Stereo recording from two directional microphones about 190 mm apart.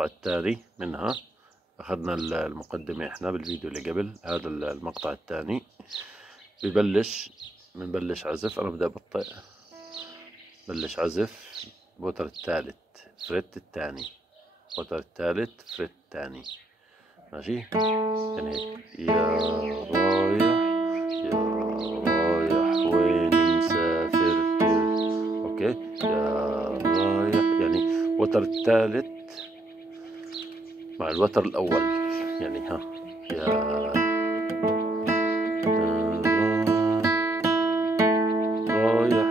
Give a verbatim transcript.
التالي منها أخذنا المقدمة إحنا بالفيديو اللي قبل. هذا المقطع الثاني ببلش بنبلش عزف. أنا بدي أبطئ، بلش عزف بوتر الثالث فريت الثاني، بوتر الثالث فريت الثاني، ماشي؟ يعني هيك يا رايح يا رايح وين مسافر، أوكي؟ يا رايح يعني وتر الثالث مع الوتر الأول، يعني ها يا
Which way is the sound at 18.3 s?
5° right (ahead or behind).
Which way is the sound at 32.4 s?
5° right (ahead or behind).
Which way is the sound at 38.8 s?
Centre (ahead or behind).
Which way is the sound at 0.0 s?
5° right (ahead or behind).